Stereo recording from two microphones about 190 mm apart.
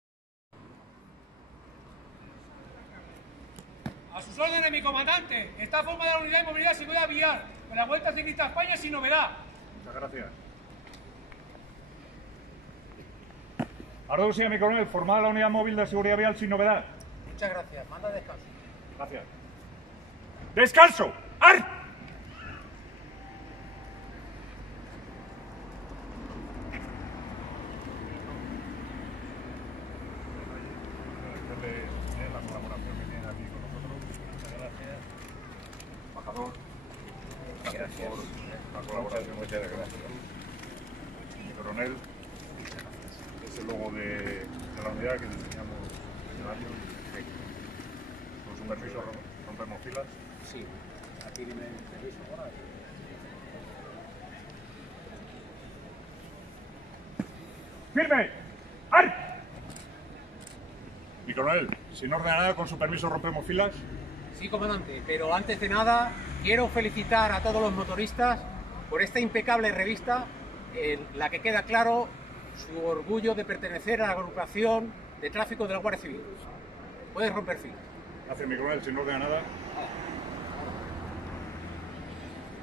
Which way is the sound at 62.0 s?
25° right (ahead or behind).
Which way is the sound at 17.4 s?
20° left (ahead or behind).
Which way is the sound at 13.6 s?
10° right (ahead or behind).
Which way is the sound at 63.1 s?
25° right (ahead or behind).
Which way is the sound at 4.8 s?
20° right (ahead or behind).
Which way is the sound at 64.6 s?
25° left (ahead or behind).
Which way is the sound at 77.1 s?
5° left (ahead or behind).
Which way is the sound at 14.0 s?
30° right (ahead or behind).